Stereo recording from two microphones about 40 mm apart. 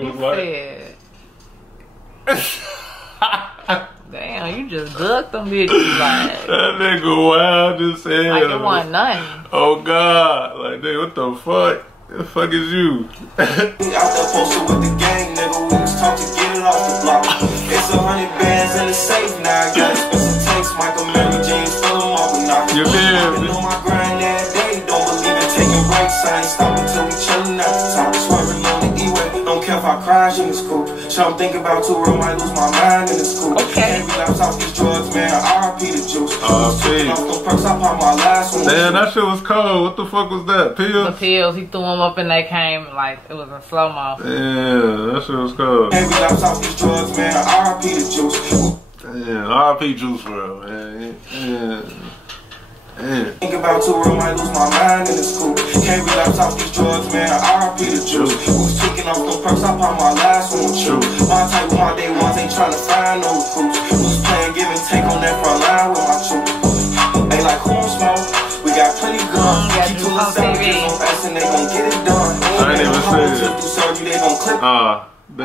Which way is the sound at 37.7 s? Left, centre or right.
Centre.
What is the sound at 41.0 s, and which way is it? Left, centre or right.
Speech, right.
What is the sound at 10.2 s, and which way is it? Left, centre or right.
Speech, centre.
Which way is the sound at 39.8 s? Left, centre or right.
Centre.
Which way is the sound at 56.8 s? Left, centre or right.
Centre.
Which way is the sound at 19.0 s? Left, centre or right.
Right.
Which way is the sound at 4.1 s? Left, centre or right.
Right.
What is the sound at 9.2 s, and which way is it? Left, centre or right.
Music, centre.